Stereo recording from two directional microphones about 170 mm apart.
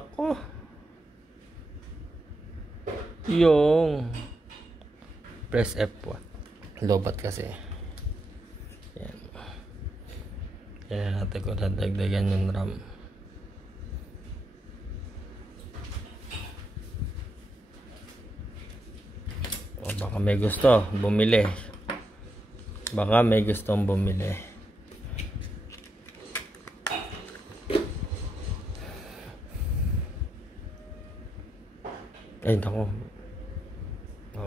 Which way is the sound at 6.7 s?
20° right (ahead or behind).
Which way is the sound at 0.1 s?
5° left (ahead or behind).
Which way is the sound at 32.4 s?
10° left (ahead or behind).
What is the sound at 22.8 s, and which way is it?
Speech, 10° left (ahead or behind).